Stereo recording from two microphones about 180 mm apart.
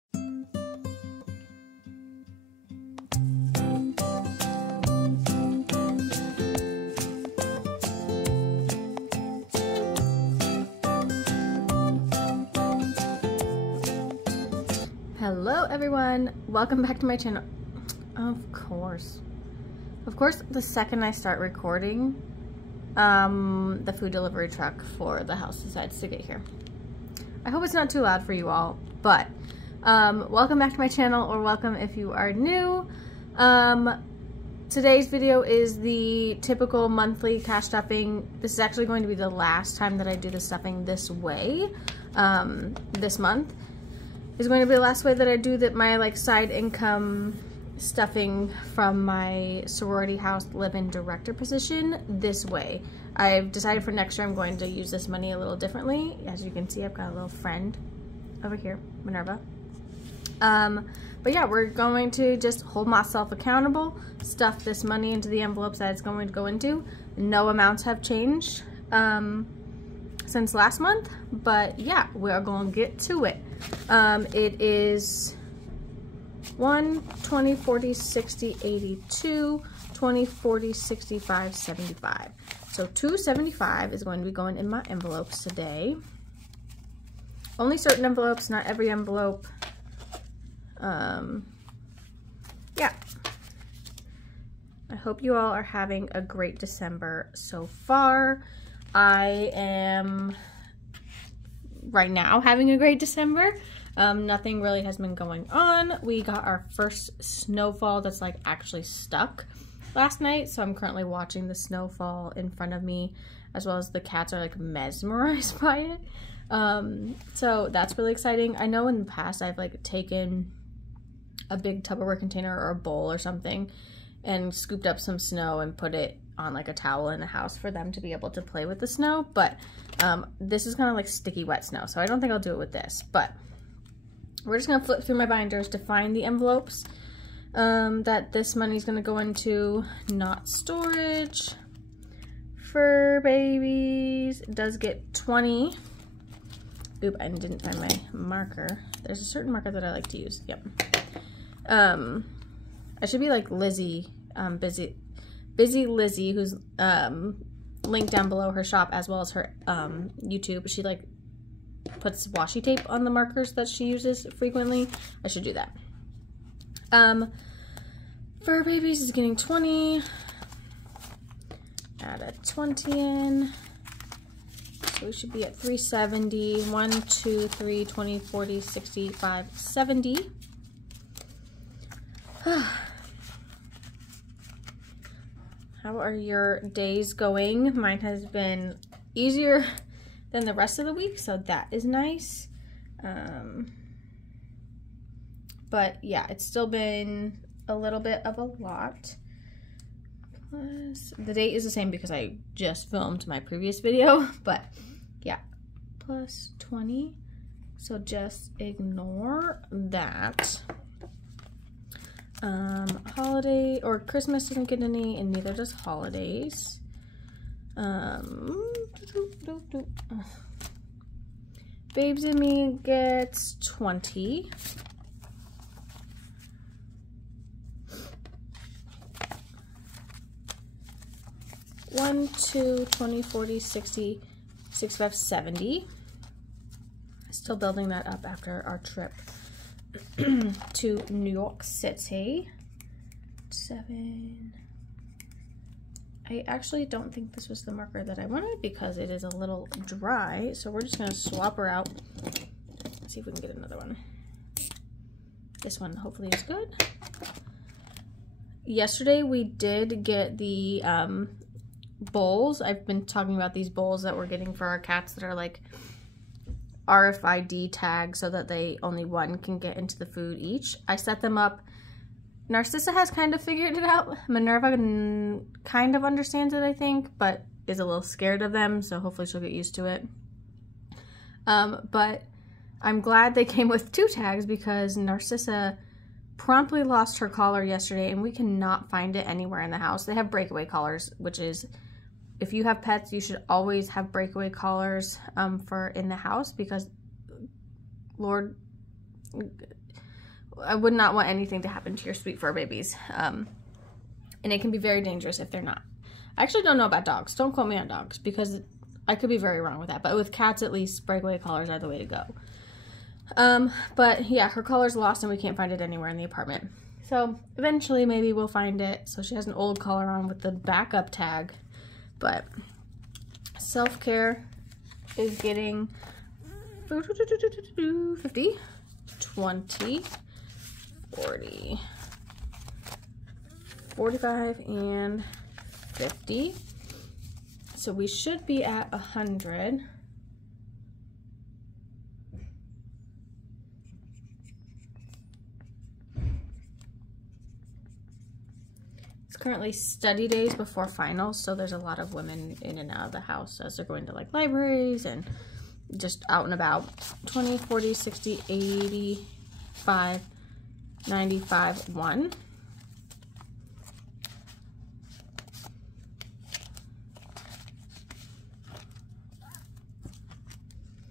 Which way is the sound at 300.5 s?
20° left (ahead or behind).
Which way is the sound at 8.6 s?
Centre (ahead or behind).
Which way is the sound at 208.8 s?
45° left (ahead or behind).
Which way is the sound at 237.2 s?
25° left (ahead or behind).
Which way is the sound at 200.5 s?
45° left (ahead or behind).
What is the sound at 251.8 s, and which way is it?
Sewing machine, 30° right (ahead or behind).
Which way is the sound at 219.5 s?
5° left (ahead or behind).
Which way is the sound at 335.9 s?
20° left (ahead or behind).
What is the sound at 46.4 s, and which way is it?
A woman's voice, 15° left (ahead or behind).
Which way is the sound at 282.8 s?
20° left (ahead or behind).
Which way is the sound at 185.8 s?
25° left (ahead or behind).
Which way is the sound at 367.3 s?
15° left (ahead or behind).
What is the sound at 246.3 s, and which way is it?
Speech, 50° left (ahead or behind).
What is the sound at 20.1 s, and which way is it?
A woman's voice, 20° left (ahead or behind).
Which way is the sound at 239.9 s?
30° left (ahead or behind).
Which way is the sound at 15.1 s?
20° left (ahead or behind).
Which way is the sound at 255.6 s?
35° left (ahead or behind).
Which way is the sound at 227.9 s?
20° left (ahead or behind).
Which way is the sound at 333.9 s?
20° left (ahead or behind).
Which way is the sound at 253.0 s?
30° left (ahead or behind).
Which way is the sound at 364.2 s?
10° left (ahead or behind).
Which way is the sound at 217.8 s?
25° left (ahead or behind).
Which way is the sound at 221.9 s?
30° left (ahead or behind).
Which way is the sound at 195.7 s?
40° left (ahead or behind).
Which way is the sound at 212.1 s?
15° left (ahead or behind).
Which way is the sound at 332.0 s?
15° left (ahead or behind).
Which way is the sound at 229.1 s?
5° left (ahead or behind).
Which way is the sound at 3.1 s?
Centre (ahead or behind).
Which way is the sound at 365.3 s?
15° left (ahead or behind).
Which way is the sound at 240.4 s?
20° left (ahead or behind).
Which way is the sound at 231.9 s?
20° left (ahead or behind).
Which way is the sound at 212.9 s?
20° left (ahead or behind).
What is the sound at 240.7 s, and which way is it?
Speech, 30° left (ahead or behind).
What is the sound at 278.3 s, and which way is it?
A woman's voice, 10° left (ahead or behind).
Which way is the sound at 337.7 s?
30° left (ahead or behind).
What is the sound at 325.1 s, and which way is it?
Speech, 5° left (ahead or behind).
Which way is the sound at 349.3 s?
40° left (ahead or behind).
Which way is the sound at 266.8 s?
20° left (ahead or behind).